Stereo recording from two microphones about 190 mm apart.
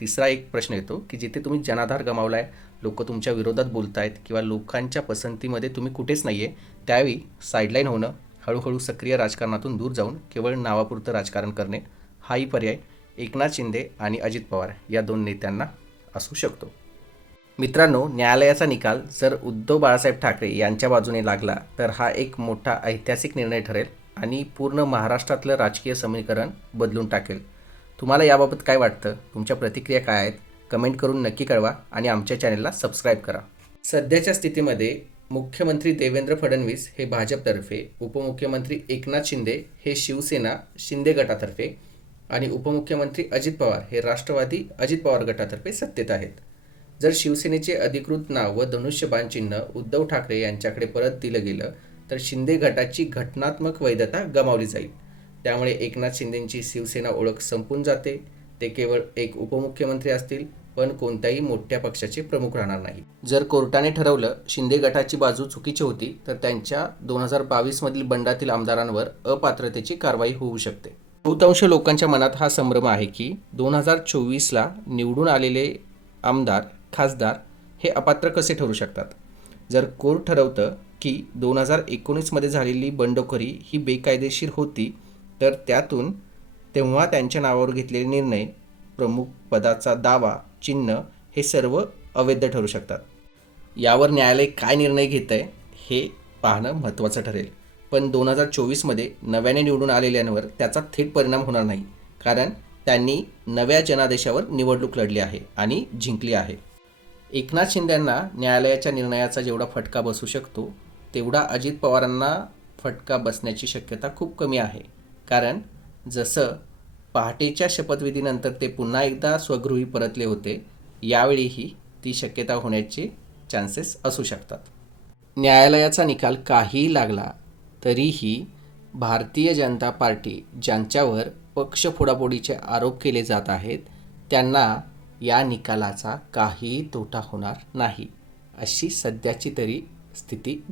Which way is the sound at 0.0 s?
5° right (ahead or behind).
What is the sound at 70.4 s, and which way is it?
Speech, 20° right (ahead or behind).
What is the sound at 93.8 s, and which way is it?
Speech, 30° right (ahead or behind).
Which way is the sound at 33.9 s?
45° right (ahead or behind).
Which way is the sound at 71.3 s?
35° right (ahead or behind).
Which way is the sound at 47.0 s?
50° right (ahead or behind).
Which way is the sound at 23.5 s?
5° right (ahead or behind).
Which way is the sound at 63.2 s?
20° right (ahead or behind).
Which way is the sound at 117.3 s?
25° right (ahead or behind).